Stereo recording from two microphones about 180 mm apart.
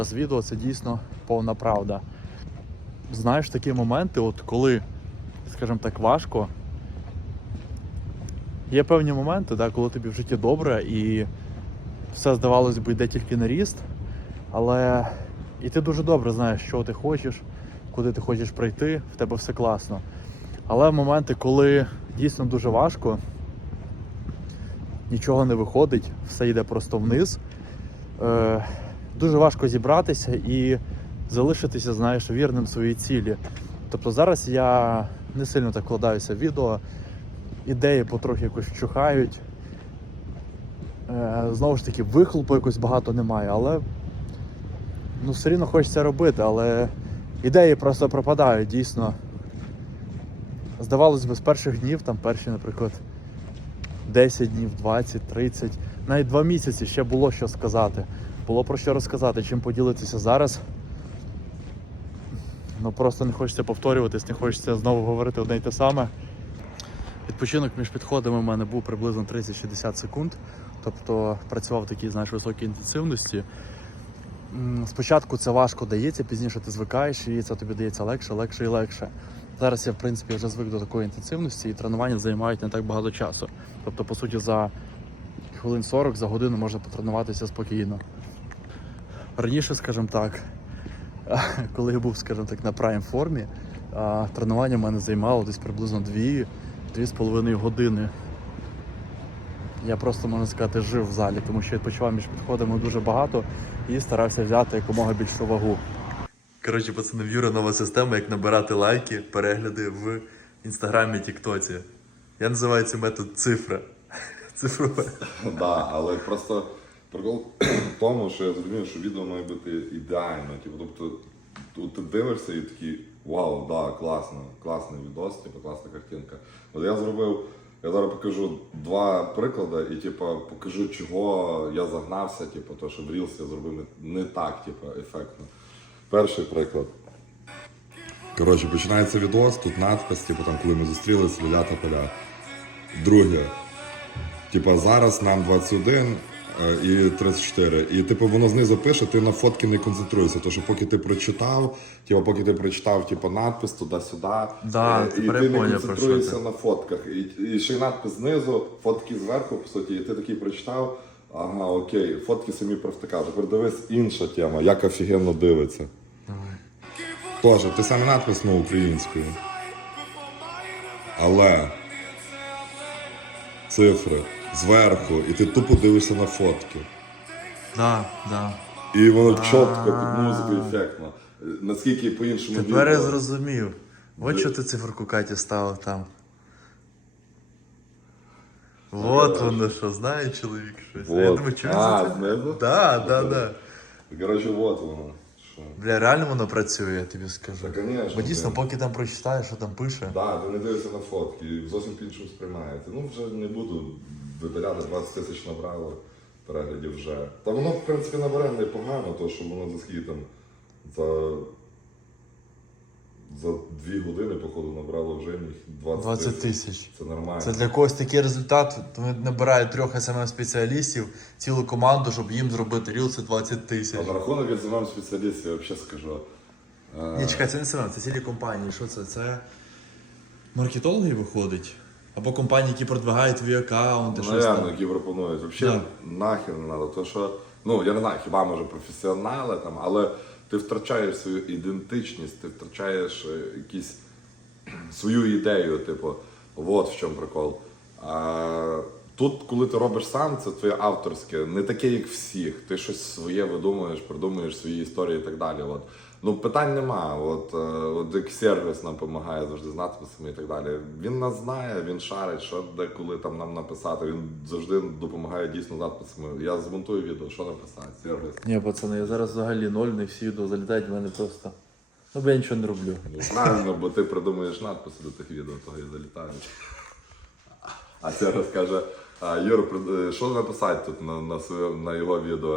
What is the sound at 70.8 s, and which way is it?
Speech, 15° right (ahead or behind).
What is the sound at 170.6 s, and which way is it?
Music, centre (ahead or behind).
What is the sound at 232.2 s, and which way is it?
Speech, 30° right (ahead or behind).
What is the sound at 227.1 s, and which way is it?
Speech, 15° right (ahead or behind).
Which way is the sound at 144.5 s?
65° right (ahead or behind).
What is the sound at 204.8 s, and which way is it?
A man's voice, 20° right (ahead or behind).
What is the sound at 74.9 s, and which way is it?
Speech, 15° right (ahead or behind).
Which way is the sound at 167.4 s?
65° right (ahead or behind).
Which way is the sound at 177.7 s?
Centre (ahead or behind).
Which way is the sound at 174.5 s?
60° right (ahead or behind).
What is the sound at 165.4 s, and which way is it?
Speech, 55° right (ahead or behind).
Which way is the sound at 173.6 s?
60° right (ahead or behind).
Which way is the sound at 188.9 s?
15° right (ahead or behind).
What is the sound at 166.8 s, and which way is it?
Music, 5° right (ahead or behind).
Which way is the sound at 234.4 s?
Centre (ahead or behind).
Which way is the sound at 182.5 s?
15° right (ahead or behind).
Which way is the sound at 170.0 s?
15° right (ahead or behind).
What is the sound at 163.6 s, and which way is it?
Speech, 5° right (ahead or behind).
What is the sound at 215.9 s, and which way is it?
A man's voice, 20° right (ahead or behind).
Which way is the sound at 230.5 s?
35° right (ahead or behind).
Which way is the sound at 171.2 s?
60° right (ahead or behind).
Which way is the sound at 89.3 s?
5° right (ahead or behind).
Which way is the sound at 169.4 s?
5° right (ahead or behind).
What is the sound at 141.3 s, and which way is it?
Speech, 60° right (ahead or behind).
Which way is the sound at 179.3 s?
5° right (ahead or behind).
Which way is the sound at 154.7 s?
10° right (ahead or behind).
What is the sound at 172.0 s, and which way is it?
Music, 5° right (ahead or behind).